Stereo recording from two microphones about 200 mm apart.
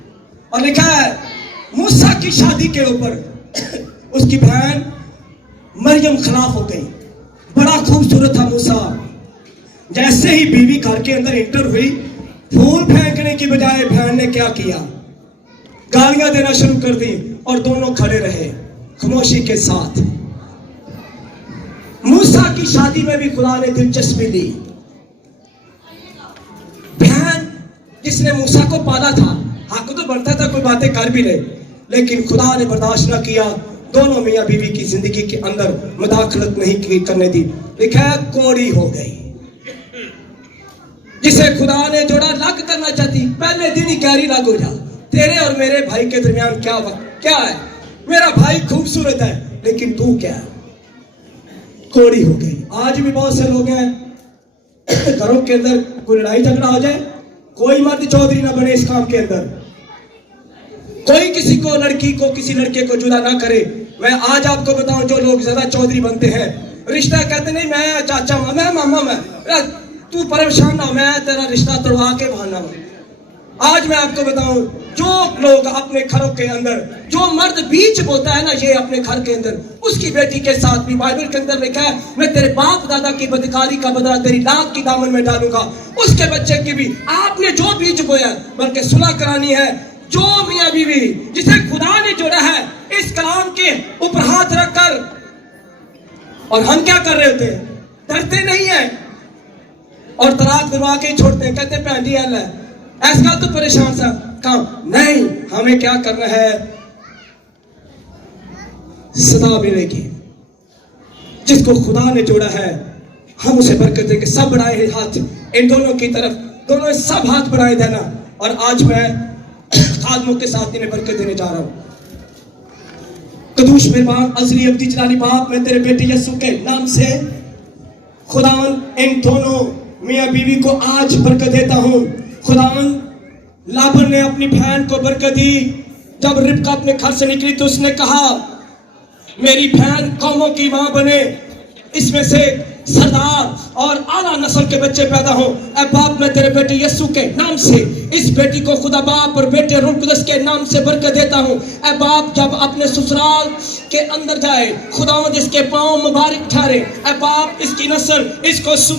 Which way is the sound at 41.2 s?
55° left (ahead or behind).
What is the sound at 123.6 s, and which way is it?
A man's voice, 55° left (ahead or behind).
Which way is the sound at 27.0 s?
55° left (ahead or behind).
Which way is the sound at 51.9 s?
55° left (ahead or behind).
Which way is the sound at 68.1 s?
55° left (ahead or behind).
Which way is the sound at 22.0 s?
55° left (ahead or behind).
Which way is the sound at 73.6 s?
55° left (ahead or behind).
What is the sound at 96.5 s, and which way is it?
A man's voice, 55° left (ahead or behind).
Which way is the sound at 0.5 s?
45° left (ahead or behind).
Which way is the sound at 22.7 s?
55° left (ahead or behind).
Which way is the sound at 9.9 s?
45° left (ahead or behind).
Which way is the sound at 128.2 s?
40° left (ahead or behind).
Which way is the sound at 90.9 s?
55° left (ahead or behind).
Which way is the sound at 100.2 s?
55° left (ahead or behind).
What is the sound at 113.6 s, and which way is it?
A man's voice, 55° left (ahead or behind).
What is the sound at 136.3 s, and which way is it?
A man's voice, 30° left (ahead or behind).